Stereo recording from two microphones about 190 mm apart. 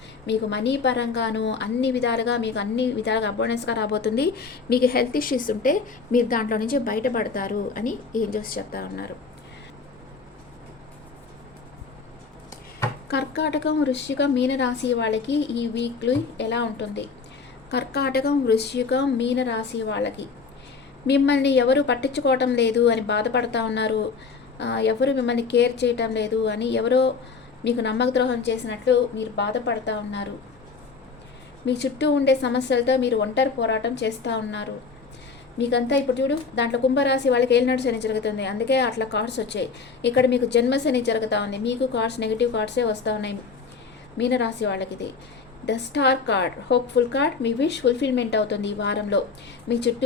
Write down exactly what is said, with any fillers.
మీకు మనీ పరంగాను అన్ని విధాలుగా మీకు అన్ని విధాలుగా అబౌండెన్స్గా రాబోతుంది. మీకు హెల్త్ ఇష్యూస్ ఉంటే మీరు దాంట్లో నుంచి బయటపడతారు అని ఏంజెల్స్ చెప్తా ఉన్నారు. కర్కాటకం, వృశ్చికం, మీనరాశి వాళ్ళకి ఈ వీక్లో ఎలా ఉంటుంది? కర్కాటకం, వృశ్చికం, మీనరాశి వాళ్ళకి మిమ్మల్ని ఎవరు పట్టించుకోవటం లేదు అని బాధపడతా ఉన్నారు. ఎవరు మిమ్మల్ని కేర్ చేయటం లేదు అని ఎవరో మీకు నమ్మక ద్రోహం చేసినట్లు మీరు బాధపడతా ఉన్నారు. మీ చుట్టూ ఉండే సమస్యలతో మీరు ఒంటరి పోరాటం చేస్తూ ఉన్నారు. మీకంతా ఇప్పుడు చూడు, దాంట్లో కుంభరాశి వాళ్ళకి ఏలినాడు శని జరుగుతుంది, అందుకే అట్లా కార్డ్స్ వచ్చాయి. ఇక్కడ మీకు జన్మ శని జరుగుతూ ఉంది, మీకు కార్డ్స్ నెగిటివ్ కార్డ్సే వస్తూ ఉన్నాయి. మీనరాశి వాళ్ళకి ఇది the star card, hopeful card. Me wish fulfilment అవుతుంది ఈ వారంలో. మీ చుట్టూ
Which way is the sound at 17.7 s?
60° left (ahead or behind).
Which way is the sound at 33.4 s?
65° left (ahead or behind).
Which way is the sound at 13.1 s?
65° left (ahead or behind).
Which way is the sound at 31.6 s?
65° left (ahead or behind).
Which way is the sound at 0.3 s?
65° left (ahead or behind).